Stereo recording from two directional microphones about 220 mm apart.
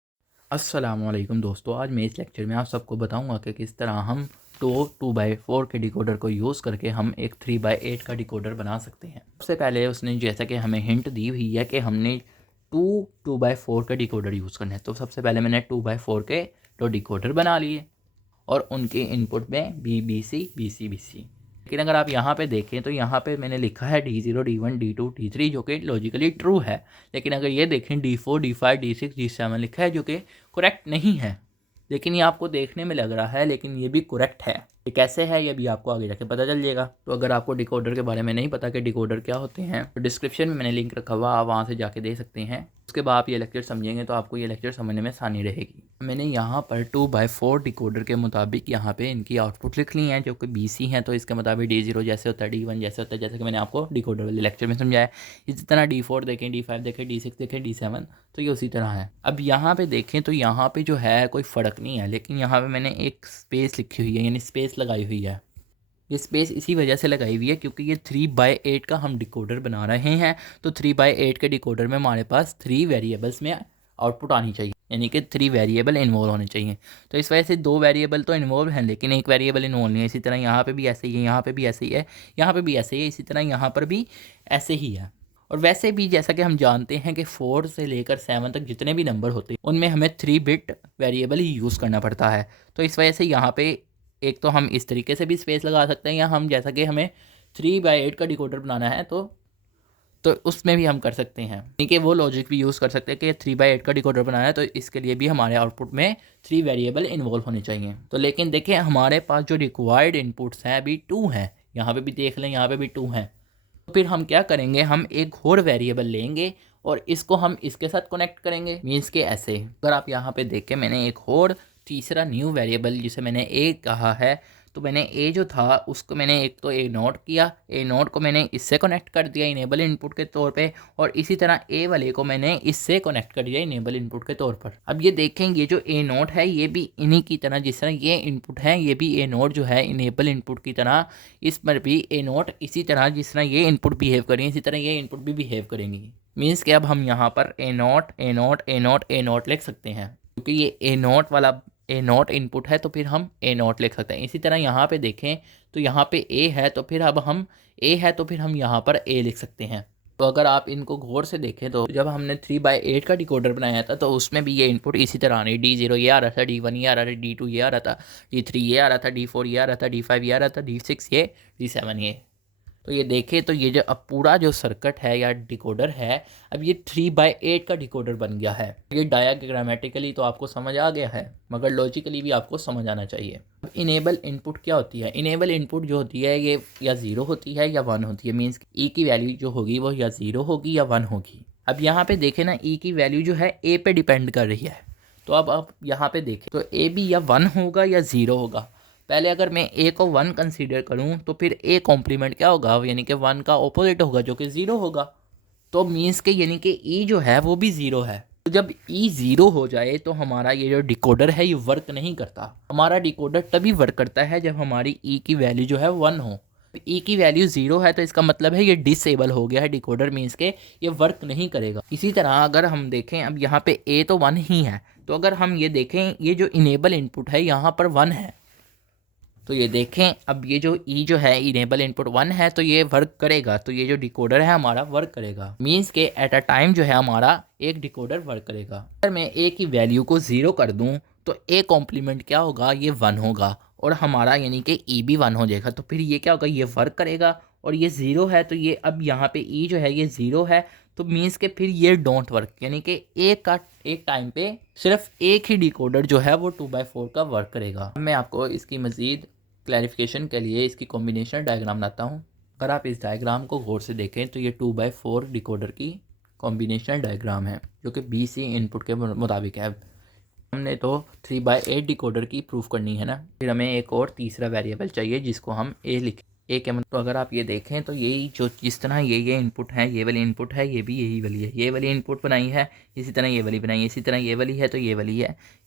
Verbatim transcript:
अस्सलाम वालेकुम दोस्तों, आज मैं इस लेक्चर में आप सबको बताऊंगा कि किस तरह हम टू टू बाई फोर के डिकोडर को यूज़ करके हम एक थ्री बाई एट का डिकोडर बना सकते हैं। सबसे पहले उसने जैसा कि हमें हिंट दी हुई है कि हमने टू टू बाई फोर के डिकोडर यूज़ करना है, तो सबसे पहले मैंने टू बाई फोर के दो डिकोडर बना लिए और उनके इनपुट में B B C B C B C. लेकिन अगर आप यहाँ पे देखें तो यहाँ पे मैंने लिखा है D zero D one D to D three जो कि लॉजिकली ट्रू है, लेकिन अगर ये देखें D four D five D six D seven लिखा है जो कि करेक्ट नहीं है। लेकिन ये आपको देखने में लग रहा है लेकिन ये भी करेक्ट है। ये कैसे है ये भी आपको आगे जाके पता चल जाएगा। तो अगर आपको डिकोडर के बारे में नहीं पता कि डिकोडर क्या होते हैं तो डिस्क्रिप्शन में मैंने लिंक रखा हुआ, आप वहाँ से जाके दे सकते हैं। उसके बाद आप ये लेक्चर समझेंगे तो आपको ये लेक्चर समझने में आसानी रहेगी। मैंने यहाँ पर टू बाई फोर डिकोडर के मुताबिक यहाँ पे इनकी आउटपुट लिख ली हैं जो कि बी सी हैं। तो इसके मुताबिक डी जीरो जैसे होता है, डी वन जैसे होता है, जैसे कि मैंने आपको डिकोडर वाले लेक्चर में समझाया। इसी तरह डी फोर देखें, डी फाइव देखें, डी सिक्स देखें, डी सेवन, तो ये उसी तरह है। अब यहाँ पे देखें तो यहाँ पे जो है कोई फ़र्क नहीं है, लेकिन यहाँ पे मैंने एक स्पेस लिखी हुई है, यानी स्पेस लगाई हुई है। ये स्पेस इसी वजह से लगाई हुई है क्योंकि ये थ्री बाई एट का हम डिकोडर बना रहे हैं। तो थ्री बाई एट के डिकोडर में हमारे पास थ्री वेरिएबल्स में आउटपुट आनी चाहिए, यानी कि थ्री वेरिएबल इन्वॉल्व होने चाहिए। तो इस वजह से दो वेरिएबल तो इन्वॉल्व हैं लेकिन एक वेरिएबल इन्वॉल्व नहीं है। इसी तरह यहाँ पे भी ऐसे ही है, यहाँ पे भी ऐसे ही है, यहाँ पे भी ऐसे ही है, इसी तरह यहाँ पर भी ऐसे ही है। और वैसे भी जैसा कि हम जानते हैं कि फोर से लेकर सेवन तक जितने भी नंबर होते हैं उनमें हमें थ्री बिट वेरिएबल ही यूज़ करना पड़ता है। तो इस वजह से यहाँ पे एक तो हम इस तरीके से भी स्पेस लगा सकते हैं, या हम जैसा कि हमें थ्री बाई एट का डिकोडर बनाना है तो तो उसमें भी हम कर सकते हैं, यानी कि वो लॉजिक भी यूज़ कर सकते हैं कि थ्री बाई एट का डिकोडर बनाना है तो इसके लिए भी हमारे आउटपुट में थ्री वेरिएबल इन्वॉल्व होने चाहिए। तो लेकिन देखें हमारे पास जो रिक्वायर्ड इनपुट्स हैं अभी टू हैं, यहाँ पे भी देख लें, यहाँ पे भी टू हैं। तो फिर हम क्या करेंगे, हम एक और वेरिएबल लेंगे और इसको हम इसके साथ कनेक्ट करेंगे, मीन्स के ऐसे। अगर आप यहाँ पे देखें मैंने एक और तीसरा न्यू वेरिएबल जिसे मैंने ए कहा है, तो मैंने ए जो था उसको मैंने एक तो ए नोट किया, ए नोट को मैंने इससे कनेक्ट कर दिया इनेबल इनपुट के तौर पे, और इसी तरह ए वाले को मैंने इससे कनेक्ट कर दिया इनेबल इनपुट के तौर पर। अब ये देखेंगे जो ए नोट है ये भी इन्हीं की तरह, जिस तरह ये इनपुट है ये भी ए नोट जो है इनेबल इनपुट की तरह, इस पर भी ए नोट इसी तरह जिस तरह ये इनपुट बिहेव करेंगे इसी तरह ये इनपुट भी बिहेव करेंगी। मीन्स कि अब हम यहाँ पर ए नोट ए नोट ए नोट ए नोट लिख सकते हैं क्योंकि ये ए नोट वाला ए नोट इनपुट है तो फिर हम ए नोट लिख सकते हैं। इसी तरह यहाँ पे देखें तो यहाँ पे ए है तो फिर अब हम ए है तो फिर हम यहाँ पर ए लिख सकते हैं। तो अगर आप इनको गौर से देखें तो जब हमने थ्री बाई एट का डिकोडर बनाया था तो उसमें भी ये इनपुट इसी तरह आ रही, डी जीरो ये आ रहा था, डी वन ये आ रहा था, डी टू ये आ रहा था, डी थ्री ये आ रहा था, डी फोर ये आ रहा था, डी फाइव ये आ रहा था, डी सिक्स ये, डी सेवन ये। तो ये देखें तो ये जो अब पूरा जो सर्किट है या डिकोडर है अब ये थ्री बाई एट का डिकोडर बन गया है। ये डायग्रामेटिकली तो आपको समझ आ गया है मगर लॉजिकली भी आपको समझ आना चाहिए। अब इनेबल इनपुट क्या होती है, इनेबल इनपुट जो होती है ये या ज़ीरो होती है या वन होती है, मीन्स ई की वैल्यू जो होगी वो या ज़ीरो होगी या वन होगी। अब यहाँ पे देखें ना ई की वैल्यू जो है ए पे डिपेंड कर रही है, तो अब आप यहाँ पे देखें तो ए भी या वन होगा या ज़ीरो होगा। पहले अगर मैं ए को वन कंसीडर करूं तो फिर ए कॉम्प्लीमेंट क्या होगा, यानी कि वन का ऑपोजिट होगा जो कि ज़ीरो होगा। तो मीन्स के यानी कि ई जो है वो भी ज़ीरो है। तो जब ई ज़ीरो हो जाए तो हमारा ये जो डिकोडर है ये वर्क नहीं करता। हमारा डिकोडर तभी वर्क करता है जब हमारी ई की वैल्यू जो है वन हो। ई की वैल्यू ज़ीरो है तो इसका मतलब है ये डिसेबल हो गया है डिकोडर, मीन्स के ये वर्क नहीं करेगा। इसी तरह अगर हम देखें अब यहाँ पे ए तो वन ही है, तो अगर हम ये देखें ये जो इनेबल इनपुट है यहाँ पर वन है, तो ये देखें अब ये जो ई जो है इनेबल इनपुट वन है तो ये वर्क करेगा, तो ये जो डिकोडर है हमारा वर्क करेगा। मीन्स के एट अ टाइम जो है हमारा एक डिकोडर वर्क करेगा। अगर मैं ए की वैल्यू को ज़ीरो कर दूं तो ए कॉम्प्लीमेंट क्या होगा, ये वन होगा और हमारा यानी कि ई भी वन हो जाएगा। तो फिर ये क्या होगा, ये वर्क करेगा और ये ज़ीरो है तो ये अब यहाँ पे ई जो है ये ज़ीरो है तो मीन्स के फिर ये डोंट वर्क, यानी कि एक का एक टाइम पे सिर्फ एक ही डिकोडर जो है वो टू बाई फोर का वर्क करेगा। मैं आपको इसकी मज़ीद क्लैरिफिकेशन के लिए इसकी कॉम्बिनेशन डायग्राम बनाता हूँ। अगर आप इस डायग्राम को गौर से देखें तो ये टू बाई फोर डिकोडर की कॉम्बिनेशन डायग्राम है जो कि बी सी इनपुट के मुताबिक है। हमने तो थ्री बाई एट डिकोडर की प्रूफ करनी है ना, फिर हमें एक और तीसरा वेरिएबल चाहिए जिसको हम ए लिखें। ए के मतलब तो अगर आप ये देखें तो यही जो जिस तरह ये ये इनपुट है, ये वाली इनपुट है, ये भी यही वाली है, ये वाली इनपुट बनाई है, इसी तरह ये वाली बनाई है, इसी तरह ये वाली है तो ये वाली है,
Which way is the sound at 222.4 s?
50° right (ahead or behind).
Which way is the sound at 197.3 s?
55° right (ahead or behind).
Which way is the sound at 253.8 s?
20° right (ahead or behind).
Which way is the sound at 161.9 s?
10° right (ahead or behind).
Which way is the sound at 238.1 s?
25° right (ahead or behind).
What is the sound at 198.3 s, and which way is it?
Speech, 30° right (ahead or behind).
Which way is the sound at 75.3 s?
55° right (ahead or behind).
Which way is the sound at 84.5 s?
30° right (ahead or behind).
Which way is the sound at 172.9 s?
20° right (ahead or behind).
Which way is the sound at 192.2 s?
50° right (ahead or behind).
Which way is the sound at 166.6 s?
40° right (ahead or behind).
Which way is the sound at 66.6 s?
40° right (ahead or behind).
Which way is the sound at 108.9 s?
50° right (ahead or behind).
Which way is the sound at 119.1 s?
25° right (ahead or behind).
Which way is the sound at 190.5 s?
20° right (ahead or behind).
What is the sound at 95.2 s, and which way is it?
Speech, 35° right (ahead or behind).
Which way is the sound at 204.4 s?
20° right (ahead or behind).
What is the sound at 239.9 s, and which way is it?
Speech, 50° right (ahead or behind).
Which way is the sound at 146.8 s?
55° right (ahead or behind).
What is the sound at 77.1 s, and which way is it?
Speech, 55° right (ahead or behind).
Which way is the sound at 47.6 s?
55° right (ahead or behind).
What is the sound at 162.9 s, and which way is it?
Speech, 30° right (ahead or behind).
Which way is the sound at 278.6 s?
50° right (ahead or behind).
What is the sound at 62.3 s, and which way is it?
Speech, 55° right (ahead or behind).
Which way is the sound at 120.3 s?
35° right (ahead or behind).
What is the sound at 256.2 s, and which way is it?
Speech, 35° right (ahead or behind).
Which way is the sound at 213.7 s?
55° right (ahead or behind).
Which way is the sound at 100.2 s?
45° right (ahead or behind).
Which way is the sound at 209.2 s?
50° right (ahead or behind).